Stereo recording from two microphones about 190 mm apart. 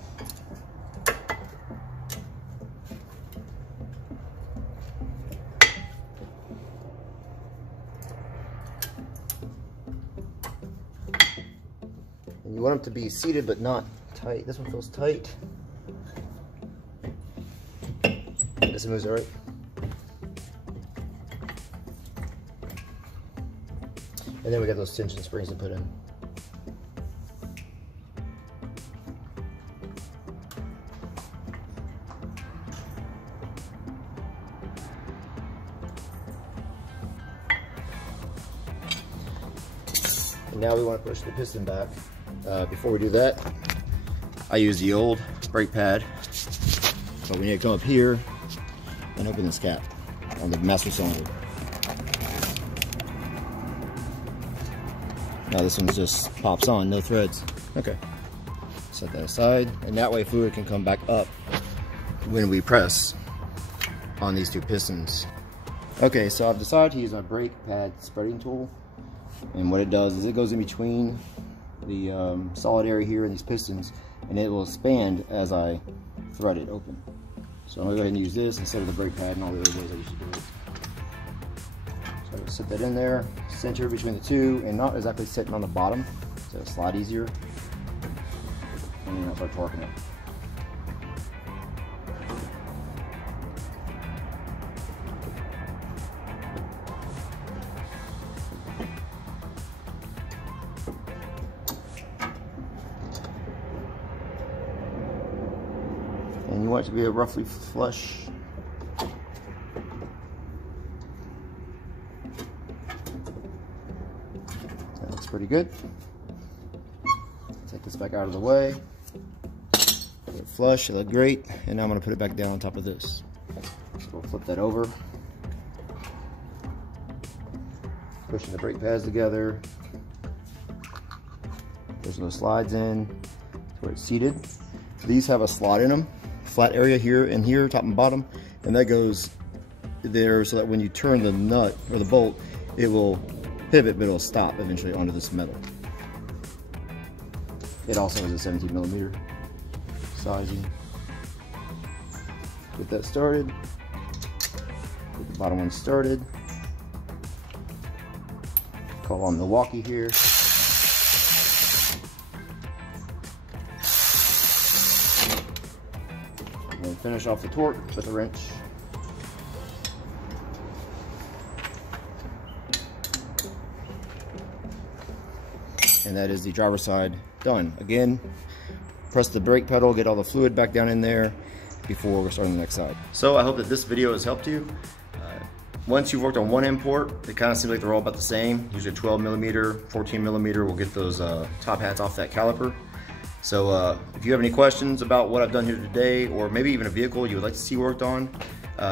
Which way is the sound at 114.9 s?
25° left (ahead or behind).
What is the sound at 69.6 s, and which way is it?
Speech, 35° left (ahead or behind).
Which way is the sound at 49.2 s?
40° left (ahead or behind).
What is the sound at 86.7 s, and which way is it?
Speech, 25° left (ahead or behind).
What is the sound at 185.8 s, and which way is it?
Speech, 10° right (ahead or behind).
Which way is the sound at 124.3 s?
25° left (ahead or behind).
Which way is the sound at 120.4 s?
45° left (ahead or behind).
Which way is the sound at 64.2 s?
20° left (ahead or behind).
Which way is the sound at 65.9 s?
45° left (ahead or behind).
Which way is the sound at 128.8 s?
20° left (ahead or behind).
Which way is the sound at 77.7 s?
30° left (ahead or behind).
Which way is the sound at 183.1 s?
10° right (ahead or behind).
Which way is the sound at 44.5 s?
Centre (ahead or behind).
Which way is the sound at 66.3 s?
40° left (ahead or behind).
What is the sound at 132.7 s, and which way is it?
Speech, 25° left (ahead or behind).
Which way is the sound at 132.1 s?
20° left (ahead or behind).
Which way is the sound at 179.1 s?
40° left (ahead or behind).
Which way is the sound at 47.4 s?
40° left (ahead or behind).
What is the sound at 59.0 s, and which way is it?
Speech, 35° left (ahead or behind).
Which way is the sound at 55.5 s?
35° left (ahead or behind).